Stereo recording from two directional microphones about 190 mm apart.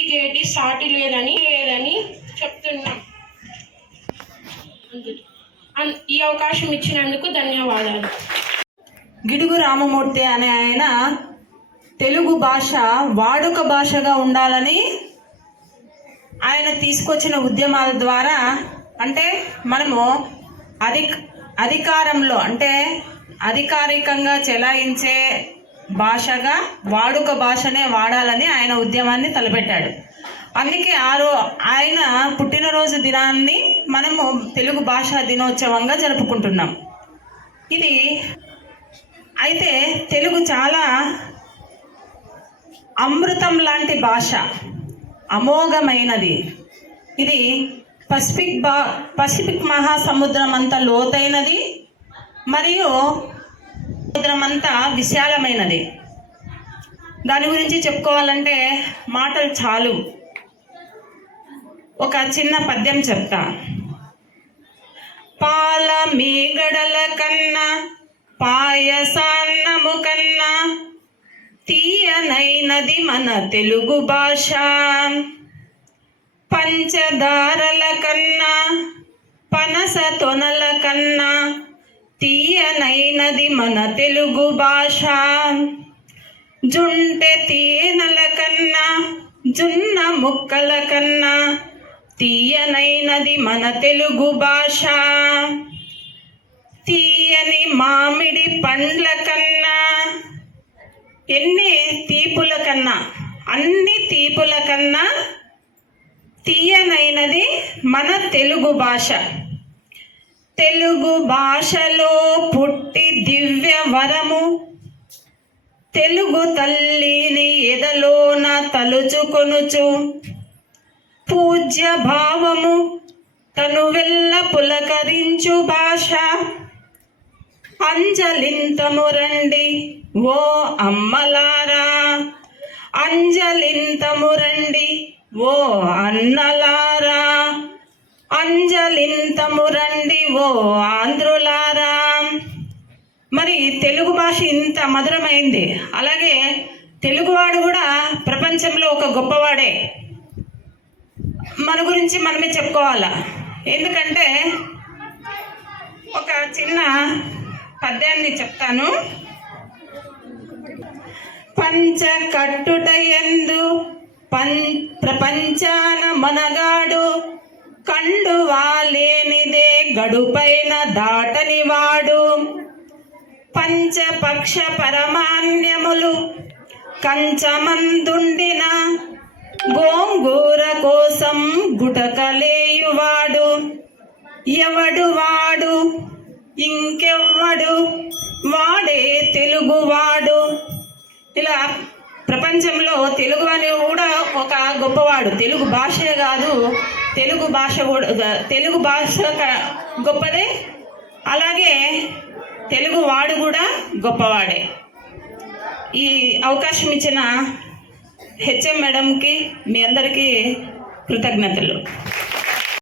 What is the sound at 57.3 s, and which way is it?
A woman's voice, 15° right (ahead or behind).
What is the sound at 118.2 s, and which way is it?
Speech, 15° right (ahead or behind).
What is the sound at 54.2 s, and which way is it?
A woman's voice, 15° right (ahead or behind).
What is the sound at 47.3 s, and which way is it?
A woman's voice, 15° right (ahead or behind).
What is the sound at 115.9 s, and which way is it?
A woman's voice, 15° right (ahead or behind).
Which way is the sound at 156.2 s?
15° right (ahead or behind).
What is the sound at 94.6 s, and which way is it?
Female singing, 15° right (ahead or behind).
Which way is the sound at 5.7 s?
35° right (ahead or behind).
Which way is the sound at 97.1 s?
10° right (ahead or behind).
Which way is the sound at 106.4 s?
10° right (ahead or behind).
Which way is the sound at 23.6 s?
15° right (ahead or behind).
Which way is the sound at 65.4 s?
15° right (ahead or behind).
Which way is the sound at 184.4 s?
20° right (ahead or behind).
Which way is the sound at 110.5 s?
15° right (ahead or behind).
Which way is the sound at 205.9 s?
10° right (ahead or behind).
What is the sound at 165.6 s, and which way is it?
Music, 20° right (ahead or behind).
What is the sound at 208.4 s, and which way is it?
A man's voice, 10° right (ahead or behind).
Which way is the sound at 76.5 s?
10° right (ahead or behind).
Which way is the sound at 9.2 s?
15° right (ahead or behind).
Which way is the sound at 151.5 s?
15° right (ahead or behind).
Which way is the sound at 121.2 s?
10° right (ahead or behind).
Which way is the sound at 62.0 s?
15° right (ahead or behind).